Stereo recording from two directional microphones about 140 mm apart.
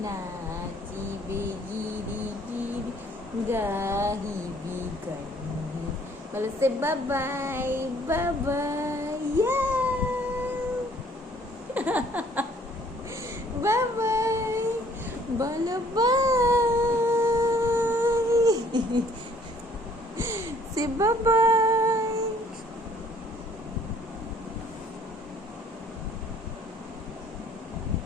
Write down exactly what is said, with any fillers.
নাচিবে গিরি গিরি গাহিবি গানি বলে সে বাবাই বাবাই বাবাই বলো বাই সে বাবাই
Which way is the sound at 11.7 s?
10° right (ahead or behind).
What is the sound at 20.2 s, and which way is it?
Humming, 20° right (ahead or behind).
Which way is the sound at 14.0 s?
20° right (ahead or behind).